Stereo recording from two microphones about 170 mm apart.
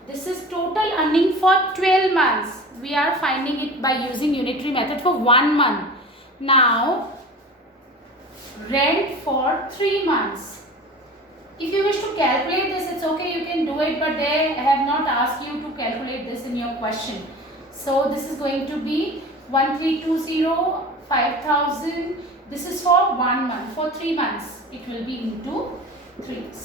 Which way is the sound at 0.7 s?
Centre (ahead or behind).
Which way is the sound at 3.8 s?
25° left (ahead or behind).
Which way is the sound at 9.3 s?
25° left (ahead or behind).